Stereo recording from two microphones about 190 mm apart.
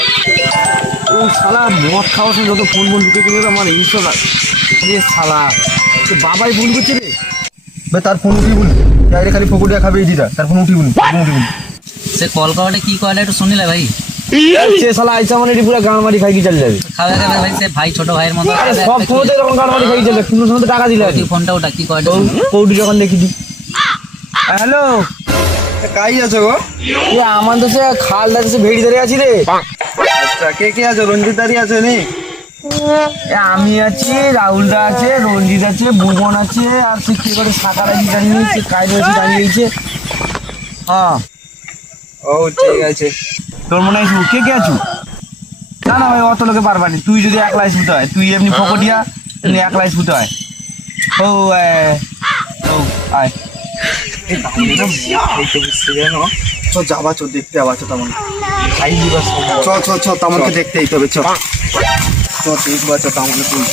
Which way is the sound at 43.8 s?
Centre (ahead or behind).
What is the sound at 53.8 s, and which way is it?
Speech, centre (ahead or behind).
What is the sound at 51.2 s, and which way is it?
Speech, 35° right (ahead or behind).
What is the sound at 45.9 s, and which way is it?
Speech, 35° right (ahead or behind).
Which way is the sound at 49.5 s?
35° right (ahead or behind).